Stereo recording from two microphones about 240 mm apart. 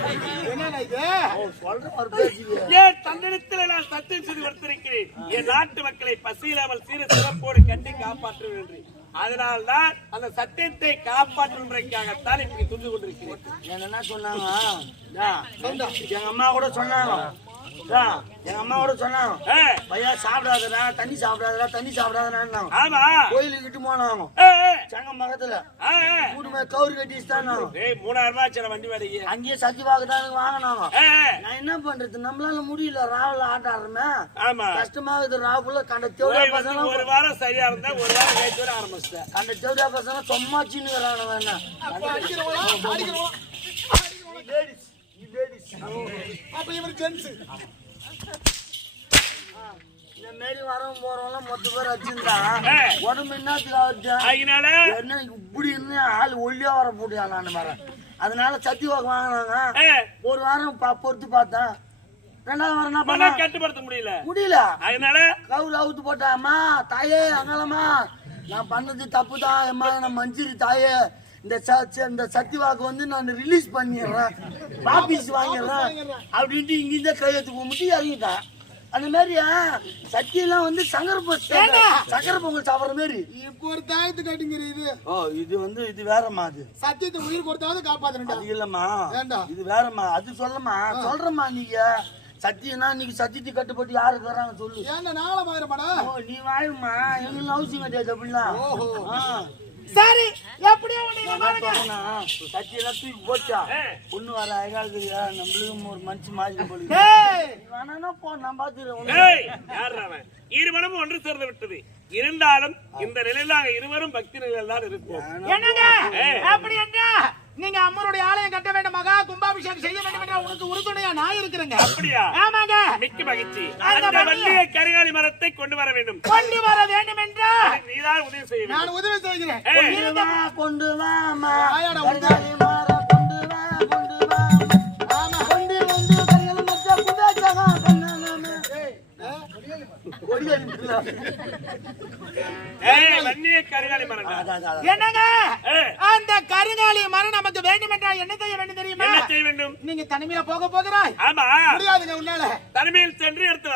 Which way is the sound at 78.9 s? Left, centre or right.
Centre.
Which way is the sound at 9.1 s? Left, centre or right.
Centre.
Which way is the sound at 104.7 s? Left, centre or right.
Centre.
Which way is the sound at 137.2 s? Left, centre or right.
Centre.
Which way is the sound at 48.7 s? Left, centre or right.
Centre.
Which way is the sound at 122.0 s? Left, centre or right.
Centre.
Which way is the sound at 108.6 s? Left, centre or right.
Centre.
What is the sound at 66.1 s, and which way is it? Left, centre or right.
Speech, centre.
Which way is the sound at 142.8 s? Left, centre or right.
Centre.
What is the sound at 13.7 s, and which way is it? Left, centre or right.
A man's voice, centre.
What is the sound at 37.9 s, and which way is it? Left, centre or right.
Speech, centre.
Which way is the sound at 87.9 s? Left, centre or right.
Centre.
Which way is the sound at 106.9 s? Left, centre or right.
Centre.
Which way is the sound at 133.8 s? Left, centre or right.
Centre.